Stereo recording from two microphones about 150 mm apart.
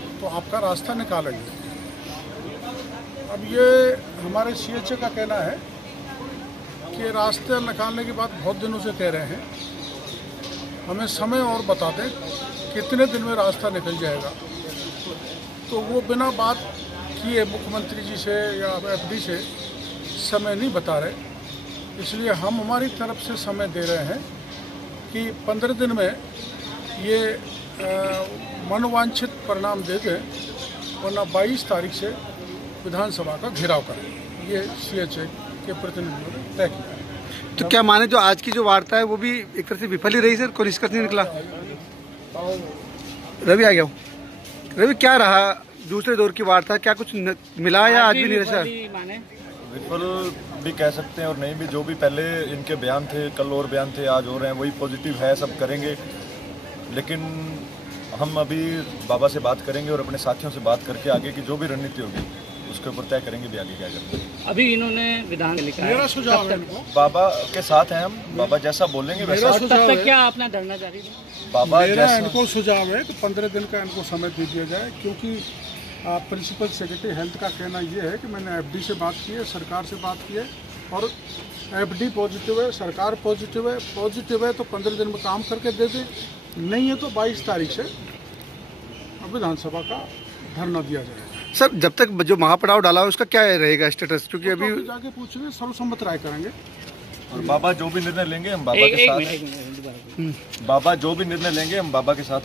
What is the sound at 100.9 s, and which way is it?
Speech, 25° left (ahead or behind).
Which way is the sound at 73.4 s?
45° left (ahead or behind).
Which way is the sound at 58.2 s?
5° right (ahead or behind).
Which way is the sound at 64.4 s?
65° right (ahead or behind).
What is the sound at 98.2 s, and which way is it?
Speech, 30° left (ahead or behind).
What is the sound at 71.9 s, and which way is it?
Speech, 75° left (ahead or behind).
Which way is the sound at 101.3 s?
5° left (ahead or behind).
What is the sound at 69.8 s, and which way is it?
A man's voice, 45° right (ahead or behind).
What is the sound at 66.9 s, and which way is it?
Speech, 5° left (ahead or behind).